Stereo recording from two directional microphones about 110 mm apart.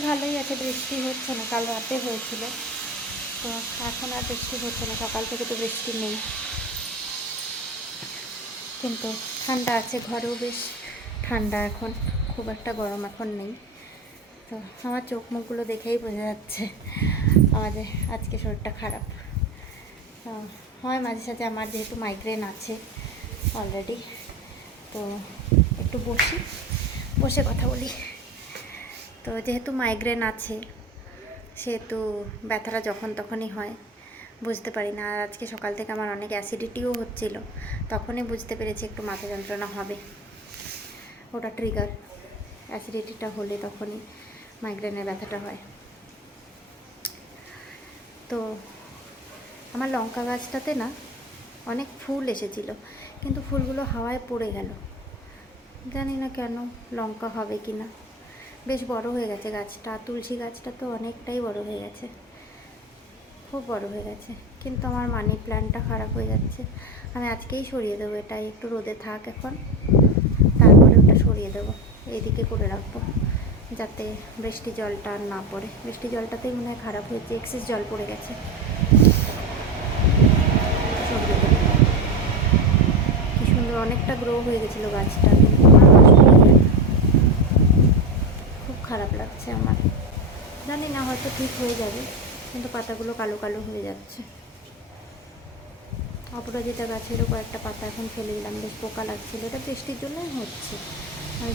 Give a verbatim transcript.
ভালোই আছে, বৃষ্টি হচ্ছে না, কাল রাতে হয়েছিল, তো এখন আর বৃষ্টি হচ্ছে না, সকাল থেকে তো বৃষ্টি নেই, কিন্তু ঠান্ডা আছে, ঘরেও বেশ ঠান্ডা এখন, খুব একটা গরম এখন নেই। তো আমার চোখ মুখগুলো দেখেই বোঝা যাচ্ছে আমাদের আজকে শরীরটা খারাপ। তো হয় মাঝে সাঝে, আমার যেহেতু মাইগ্রেন আছে অলরেডি, তো একটু বসি, বসে কথা বলি। তো যেহেতু মাইগ্রেন আছে সেহেতু ব্যথাটা যখন তখনই হয়, বুঝতে পারি না। আর আজকে সকাল থেকে আমার অনেক অ্যাসিডিটিও হচ্ছিল, তখনই বুঝতে পেরেছি একটু মাথা যন্ত্রণা হবে, ওটা ট্রিগার। অ্যাসিডিটিটা হলে তখনই মাইগ্রেনের ব্যথাটা হয়। তো আমার লঙ্কা গাছটাতে না অনেক ফুল এসেছিল, কিন্তু ফুলগুলো হাওয়ায় পড়ে গেল, জানি না কেন, লঙ্কা হবে কি না। বেশ বড় হয়ে গেছে গাছটা, তুলসী গাছটা তো অনেকটাই বড় হয়ে গেছে, খুব বড় হয়ে গেছে, কিন্তু আমার মানি প্ল্যান্টটা খারাপ হয়ে যাচ্ছে। আমি আজকেই সরিয়ে দেবো, এটা একটু রোদে থাক এখন, তারপরে ওটা সরিয়ে দেবো, এইদিকে করে রাখবো যাতে বৃষ্টি জলটা না পড়ে। বৃষ্টি জলটাতেই মনে হয় খারাপ হয়েছে, এক্সেস জল পড়ে গেছে, সরিয়ে দেবো। কি সুন্দর অনেকটা গ্রো হয়ে গেছিলো গাছটা, খুব খারাপ লাগছে আমার, জানি না হয়তো ঠিক হয়ে যাবে, কিন্তু পাতাগুলো কালো কালো হয়ে যাচ্ছে। অপরাজিতা গাছেরও কয়েকটা পাতা এখন ফেলে দিলাম, বেশ পোকা লাগছিল, এটা বৃষ্টির জন্যই হচ্ছে, আমি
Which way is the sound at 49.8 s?
10° left (ahead or behind).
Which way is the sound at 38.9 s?
5° left (ahead or behind).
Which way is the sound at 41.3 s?
15° left (ahead or behind).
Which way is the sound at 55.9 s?
20° left (ahead or behind).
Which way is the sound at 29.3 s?
15° left (ahead or behind).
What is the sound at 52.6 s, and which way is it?
A woman's voice, 20° left (ahead or behind).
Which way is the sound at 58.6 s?
20° left (ahead or behind).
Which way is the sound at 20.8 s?
25° left (ahead or behind).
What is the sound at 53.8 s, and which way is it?
A woman's voice, 20° left (ahead or behind).